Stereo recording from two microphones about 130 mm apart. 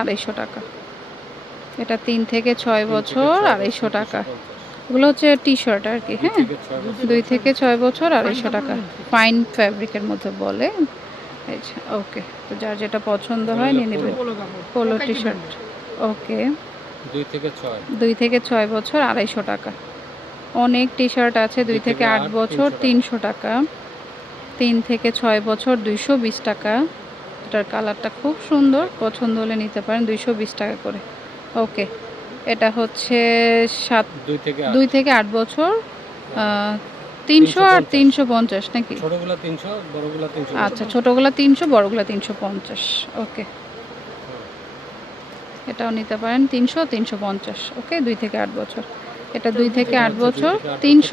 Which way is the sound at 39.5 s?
60° right (ahead or behind).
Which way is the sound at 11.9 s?
5° left (ahead or behind).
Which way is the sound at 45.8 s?
Centre (ahead or behind).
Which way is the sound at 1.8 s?
10° left (ahead or behind).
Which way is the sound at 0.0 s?
5° left (ahead or behind).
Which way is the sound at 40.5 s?
5° left (ahead or behind).